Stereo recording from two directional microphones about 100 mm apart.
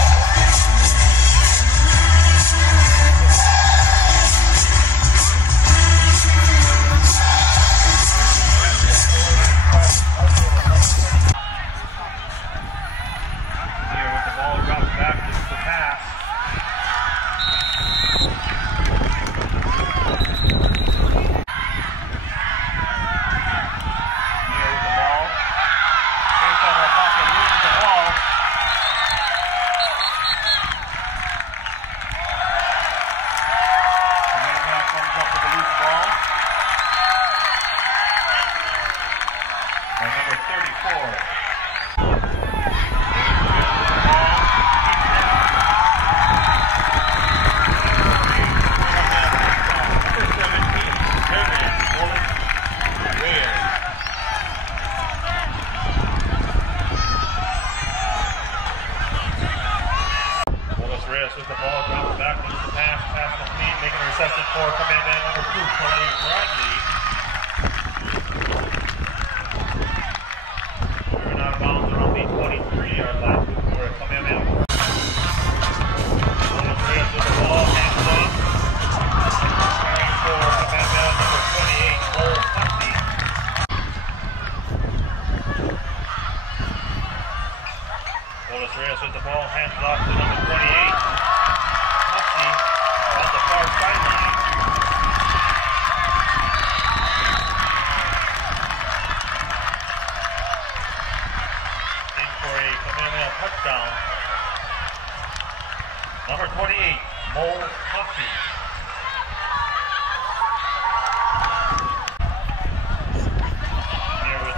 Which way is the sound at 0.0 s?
25° left (ahead or behind).